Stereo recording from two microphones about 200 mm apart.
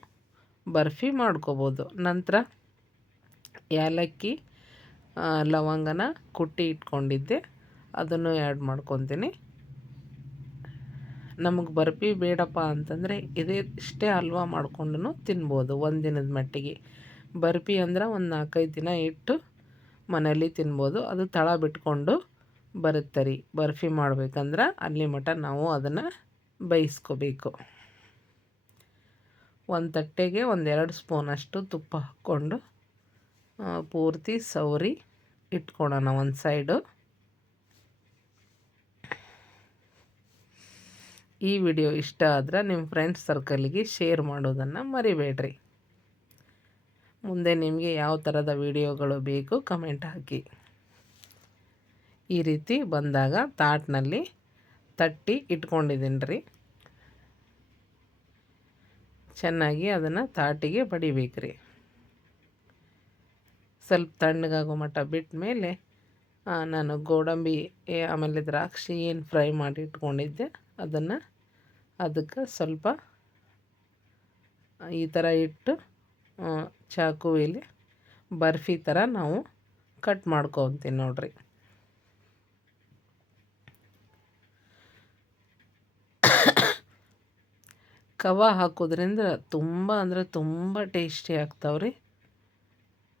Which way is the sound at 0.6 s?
5° left (ahead or behind).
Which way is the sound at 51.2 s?
30° left (ahead or behind).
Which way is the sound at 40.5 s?
5° left (ahead or behind).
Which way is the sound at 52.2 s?
5° left (ahead or behind).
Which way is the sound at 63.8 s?
5° left (ahead or behind).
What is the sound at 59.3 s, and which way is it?
Speech, 5° left (ahead or behind).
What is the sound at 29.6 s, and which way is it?
Speech, 5° left (ahead or behind).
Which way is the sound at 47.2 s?
5° left (ahead or behind).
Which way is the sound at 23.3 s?
5° left (ahead or behind).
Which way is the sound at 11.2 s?
5° left (ahead or behind).